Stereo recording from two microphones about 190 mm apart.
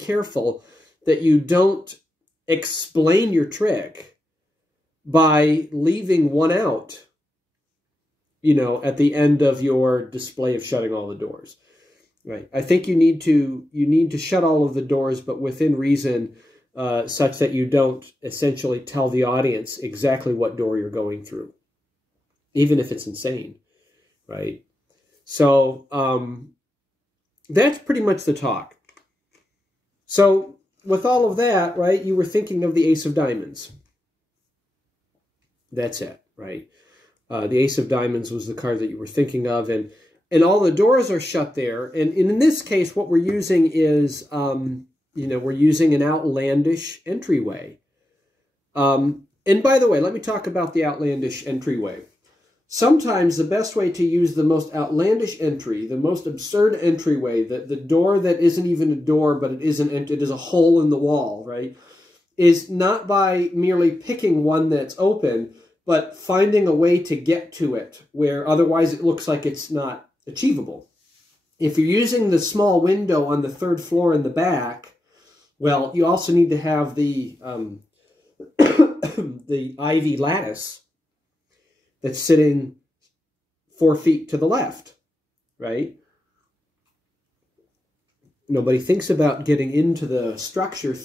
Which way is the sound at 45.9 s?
5° right (ahead or behind).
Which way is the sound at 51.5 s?
20° right (ahead or behind).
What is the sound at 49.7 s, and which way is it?
Speech, 20° right (ahead or behind).